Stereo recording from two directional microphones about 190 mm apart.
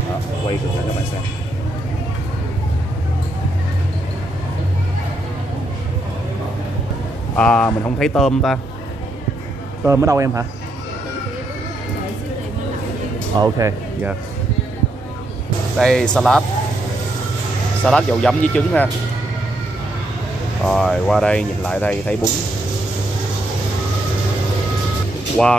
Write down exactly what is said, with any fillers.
Đó, quay cận cảnh các bạn xem. À, mình không thấy tôm ta. Tôm ở đâu em hả? Ok, dạ. Yeah. Đây salad. Salad dầu giấm với trứng ha. Rồi qua đây nhìn lại đây thấy bún. Wow,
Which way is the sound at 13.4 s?
15° right (ahead or behind).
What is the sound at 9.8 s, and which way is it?
A man's voice, 15° right (ahead or behind).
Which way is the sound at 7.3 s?
5° left (ahead or behind).